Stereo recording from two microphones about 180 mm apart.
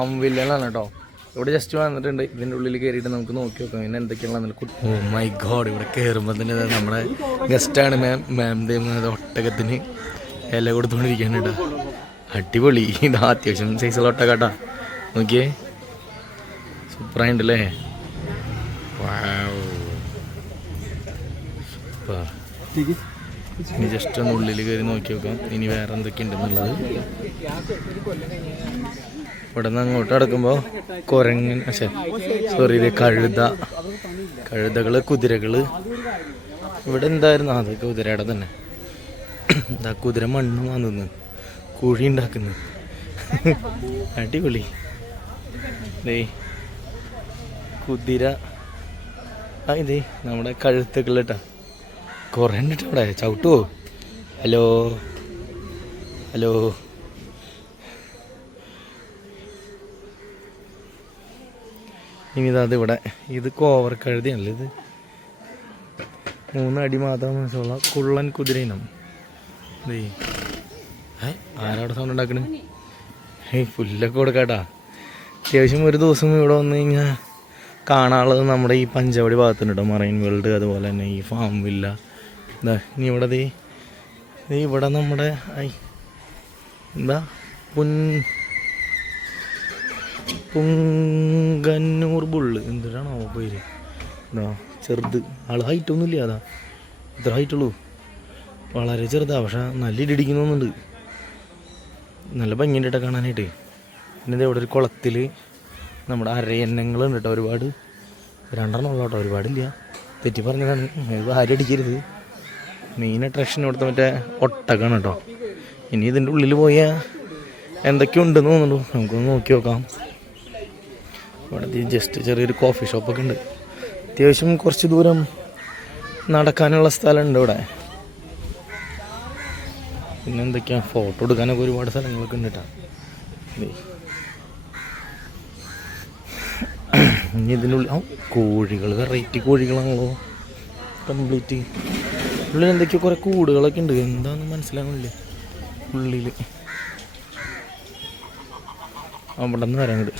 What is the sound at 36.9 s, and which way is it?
Speech, centre (ahead or behind).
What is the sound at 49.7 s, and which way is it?
Speech, 10° left (ahead or behind).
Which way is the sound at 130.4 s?
10° left (ahead or behind).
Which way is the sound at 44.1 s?
10° left (ahead or behind).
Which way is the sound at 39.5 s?
5° left (ahead or behind).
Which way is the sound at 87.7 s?
Centre (ahead or behind).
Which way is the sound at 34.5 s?
10° left (ahead or behind).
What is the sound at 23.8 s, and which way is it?
Speech, centre (ahead or behind).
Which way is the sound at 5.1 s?
5° left (ahead or behind).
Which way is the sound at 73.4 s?
5° left (ahead or behind).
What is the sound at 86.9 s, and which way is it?
Speech, 10° right (ahead or behind).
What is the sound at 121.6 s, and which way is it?
A man's voice, 5° right (ahead or behind).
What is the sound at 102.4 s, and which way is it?
Mantra, centre (ahead or behind).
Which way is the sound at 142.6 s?
Centre (ahead or behind).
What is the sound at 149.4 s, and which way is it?
Speech, 10° left (ahead or behind).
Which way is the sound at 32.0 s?
35° left (ahead or behind).